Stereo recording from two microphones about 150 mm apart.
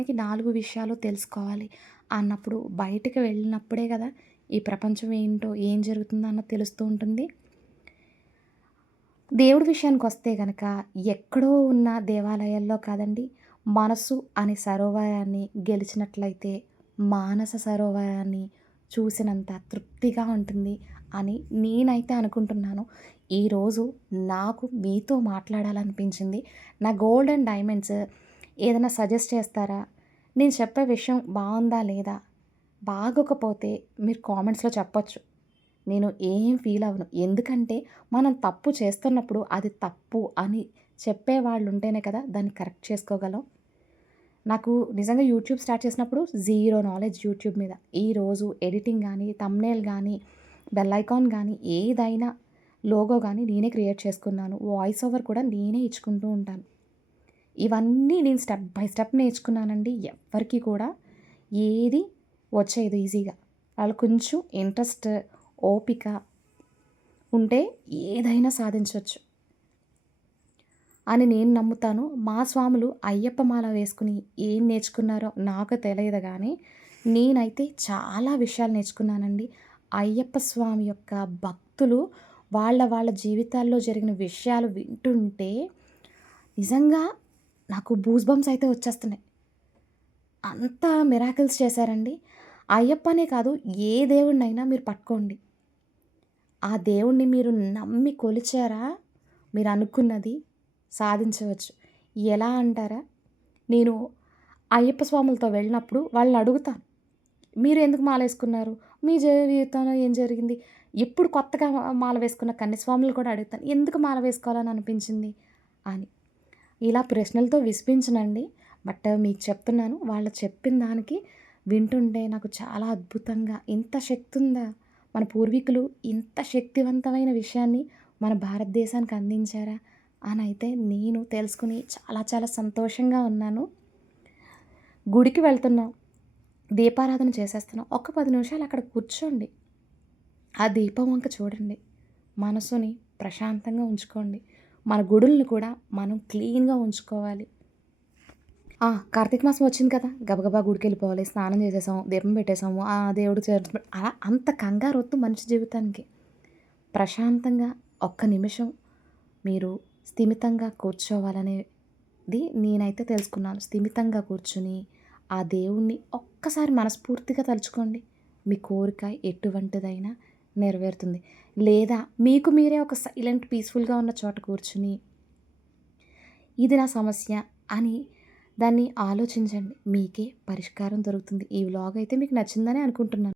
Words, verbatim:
నాలుగు విషయాలు తెలుసుకోవాలి అన్నప్పుడు బయటకు వెళ్ళినప్పుడే కదా ఈ ప్రపంచం ఏంటో ఏం జరుగుతుందో అన్న తెలుస్తూ ఉంటుంది. దేవుడి విషయానికి వస్తే కనుక ఎక్కడో ఉన్న దేవాలయాల్లో కాదండి, మనసు అనే సరోవరాన్ని గెలిచినట్లయితే మానస సరోవరాన్ని చూసినంత తృప్తిగా ఉంటుంది అని నేనైతే అనుకుంటున్నాను. ఈరోజు నాకు మీతో మాట్లాడాలనిపించింది. నా గోల్డ్ అండ్ డైమండ్స్ ఏదైనా సజెస్ట్ చేస్తారా? నేను చెప్పే విషయం బాగుందా లేదా? బాగోకపోతే మీరు కామెంట్స్లో చెప్పొచ్చు, నేను ఏం ఫీల్ అవ్వను. ఎందుకంటే మనం తప్పు చేస్తున్నప్పుడు అది తప్పు అని చెప్పేవాళ్ళు ఉంటేనే కదా దాన్ని కరెక్ట్ చేసుకోగలం. నాకు నిజంగా యూట్యూబ్ స్టార్ట్ చేసినప్పుడు జీరో నాలెడ్జ్ యూట్యూబ్ మీద. ఈరోజు ఎడిటింగ్ కానీ, థంబ్నెయిల్ కానీ, బెల్ ఐకాన్ కానీ, ఏదైనా లోగో కానీ నేనే క్రియేట్ చేసుకున్నాను. వాయిస్ ఓవర్ కూడా నేనే ఇచ్చుకుంటూ ఉంటాను. ఇవన్నీ నేను స్టెప్ బై స్టెప్ నేర్చుకున్నానండి. ఎవరికి కూడా ఏది వచ్చేది ఈజీగా. వాళ్ళు కొంచెం ఇంట్రెస్ట్, ఓపిక ఉంటే ఏదైనా సాధించవచ్చు అని నేను నమ్ముతాను. మా స్వాములు అయ్యప్ప మాల వేసుకుని ఏం నేర్చుకున్నారో నాకు తెలియదు, కానీ నేనైతే చాలా విషయాలు నేర్చుకున్నానండి. అయ్యప్ప స్వామి యొక్క భక్తులు వాళ్ళ వాళ్ళ జీవితాల్లో జరిగిన విషయాలు వింటుంటే నిజంగా నాకు బూస్ బంప్స్ అయితే వచ్చేస్తున్నాయి. అంత మిరాకిల్స్ చేశారండి. అయ్యప్పనే కాదు, ఏ దేవుడినైనా మీరు పట్టుకోండి, ఆ దేవుణ్ణి మీరు నమ్మి కొలిచారా మీరు అనుకున్నది సాధించవచ్చు. ఎలా అంటారా? నేను అయ్యప్ప స్వాములతో వెళ్ళినప్పుడు వాళ్ళని అడుగుతాను, మీరు ఎందుకు మాల వేసుకున్నారు, మీ జీవితంలో ఏం జరిగింది? ఇప్పుడు కొత్తగా మాల వేసుకున్న కన్యస్వాములు కూడా అడుగుతాను, ఎందుకు మాల వేసుకోవాలని అనిపించింది అని. ఇలా ప్రశ్నలతో విసిపించనండి, బట్ మీకు చెప్తున్నాను, వాళ్ళు చెప్పిన దానికి వింటుంటే నాకు చాలా అద్భుతంగా, ఇంత శక్తి ఉందా, మన పూర్వీకులు ఇంత శక్తివంతమైన విషయాన్ని మన భారతదేశానికి అందించారా అని అయితే నేను తెలుసుకుని చాలా చాలా సంతోషంగా ఉన్నాను. గుడికి వెళ్తున్నాం, దీపారాధన చేసేస్తున్నాం, ఒక పది నిమిషాలు అక్కడ కూర్చోండి, ఆ దీపం వంక చూడండి, మనసుని ప్రశాంతంగా ఉంచుకోండి. మన గుడుల్ని కూడా మనం క్లీన్గా ఉంచుకోవాలి. కార్తీక మాసం వచ్చింది కదా, గబగబా గుడికి వెళ్ళిపోవాలి, స్నానం చేసేసాము, దీపం పెట్టేసాము, ఆ దేవుడు అలా అంత కంగారు వద్దు మనిషి జీవితానికి. ప్రశాంతంగా ఒక్క నిమిషం మీరు స్థిమితంగా కూర్చోవాలనేది నేనైతే తెలుసుకున్నాను. స్థిమితంగా కూర్చుని ఆ దేవుణ్ణి ఒక్కసారి మనస్ఫూర్తిగా తలుచుకోండి, మీ కోరిక ఎటువంటిదైనా నెరవేరుతుంది. లేదా మీకు మీరే ఒక సైలెంట్ పీస్ఫుల్గా ఉన్న చోట కూర్చుని ఇది నా సమస్య అని దాన్ని ఆలోచించండి, మీకే పరిష్కారం దొరుకుతుంది. ఈ వ్లాగ్ అయితే మీకు నచ్చిందని అనుకుంటున్నాను.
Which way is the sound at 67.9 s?
35° left (ahead or behind).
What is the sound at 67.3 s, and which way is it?
Speech, 10° left (ahead or behind).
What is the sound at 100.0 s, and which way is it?
A woman's voice, 15° left (ahead or behind).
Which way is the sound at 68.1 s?
5° left (ahead or behind).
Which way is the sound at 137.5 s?
15° left (ahead or behind).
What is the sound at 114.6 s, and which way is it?
Speech, 5° left (ahead or behind).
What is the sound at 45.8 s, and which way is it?
A woman's voice, 10° left (ahead or behind).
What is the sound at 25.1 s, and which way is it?
A woman's voice, 10° left (ahead or behind).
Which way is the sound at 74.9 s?
10° left (ahead or behind).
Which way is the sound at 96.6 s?
10° left (ahead or behind).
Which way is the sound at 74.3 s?
35° left (ahead or behind).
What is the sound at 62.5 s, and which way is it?
A woman's voice, 10° left (ahead or behind).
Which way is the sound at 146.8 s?
15° left (ahead or behind).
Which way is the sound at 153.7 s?
Centre (ahead or behind).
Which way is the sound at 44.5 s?
10° left (ahead or behind).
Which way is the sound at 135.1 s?
10° left (ahead or behind).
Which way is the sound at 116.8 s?
10° left (ahead or behind).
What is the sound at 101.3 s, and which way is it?
A woman's voice, 15° left (ahead or behind).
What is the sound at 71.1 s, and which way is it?
Speech, 10° left (ahead or behind).